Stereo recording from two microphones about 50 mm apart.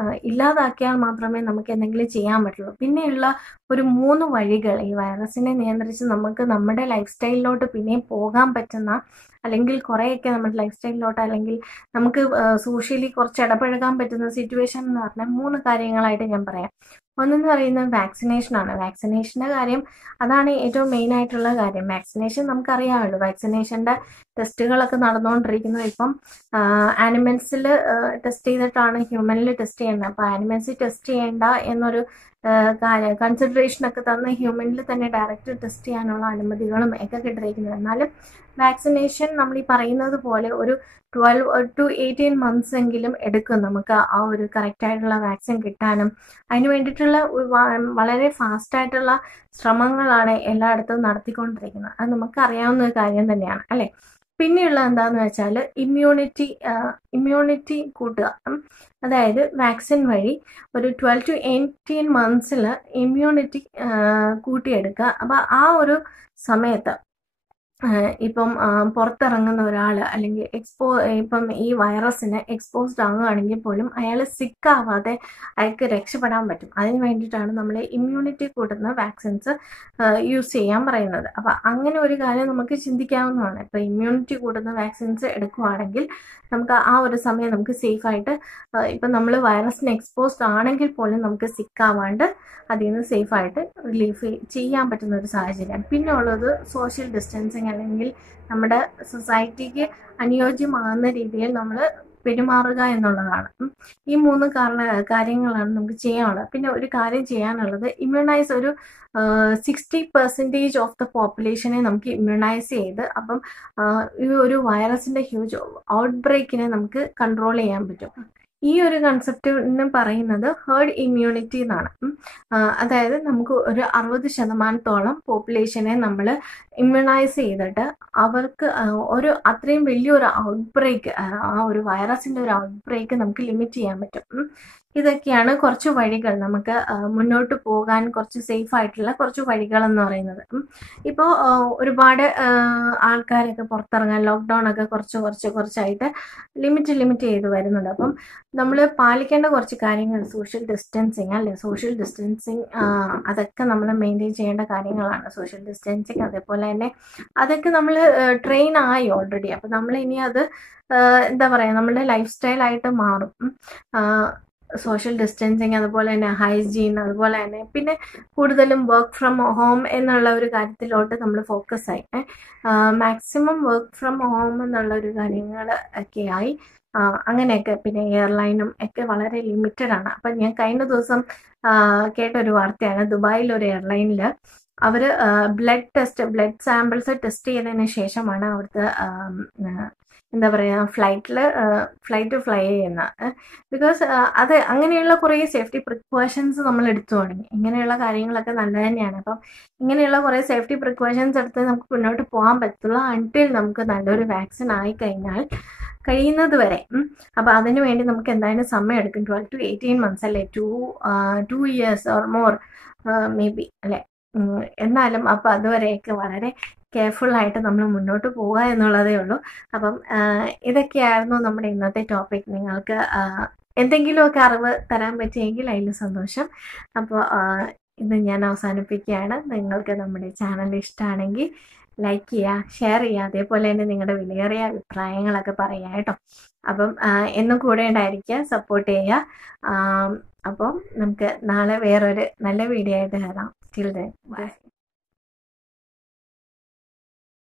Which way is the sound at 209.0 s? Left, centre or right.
Centre.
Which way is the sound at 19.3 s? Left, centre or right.
Centre.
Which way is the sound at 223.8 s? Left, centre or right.
Left.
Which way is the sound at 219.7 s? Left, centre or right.
Left.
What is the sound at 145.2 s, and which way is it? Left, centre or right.
A woman's voice, centre.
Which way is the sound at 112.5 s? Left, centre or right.
Left.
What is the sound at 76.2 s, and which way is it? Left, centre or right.
A woman's voice, left.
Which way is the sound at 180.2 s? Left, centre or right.
Left.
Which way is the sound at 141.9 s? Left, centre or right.
Left.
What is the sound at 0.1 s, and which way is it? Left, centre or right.
A woman's voice, left.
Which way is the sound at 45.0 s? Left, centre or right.
Left.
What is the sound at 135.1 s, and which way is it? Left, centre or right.
A woman's voice, centre.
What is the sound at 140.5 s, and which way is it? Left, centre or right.
Speech, centre.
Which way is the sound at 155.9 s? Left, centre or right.
Left.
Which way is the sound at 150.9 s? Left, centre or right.
Centre.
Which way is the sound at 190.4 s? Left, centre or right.
Left.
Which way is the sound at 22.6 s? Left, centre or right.
Left.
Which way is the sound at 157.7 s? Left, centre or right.
Left.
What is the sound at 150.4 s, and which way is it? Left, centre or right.
A woman's voice, left.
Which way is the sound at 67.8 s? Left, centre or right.
Left.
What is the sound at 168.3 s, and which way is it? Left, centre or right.
A woman's voice, left.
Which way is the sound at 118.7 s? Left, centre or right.
Left.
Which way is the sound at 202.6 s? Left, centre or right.
Left.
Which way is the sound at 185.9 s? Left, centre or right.
Centre.